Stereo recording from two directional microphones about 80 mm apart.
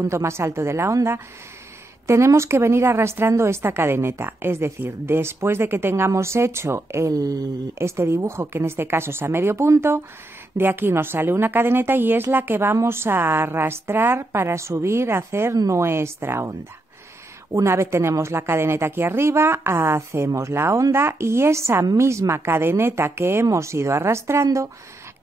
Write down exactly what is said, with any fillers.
punto más alto de la onda, tenemos que venir arrastrando esta cadeneta, es decir, después de que tengamos hecho el, este dibujo, que en este caso es a medio punto, de aquí nos sale una cadeneta y es la que vamos a arrastrar para subir a hacer nuestra onda. Una vez tenemos la cadeneta aquí arriba, hacemos la onda y esa misma cadeneta que hemos ido arrastrando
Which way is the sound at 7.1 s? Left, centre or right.
Right.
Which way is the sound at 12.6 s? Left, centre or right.
Right.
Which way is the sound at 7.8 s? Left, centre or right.
Right.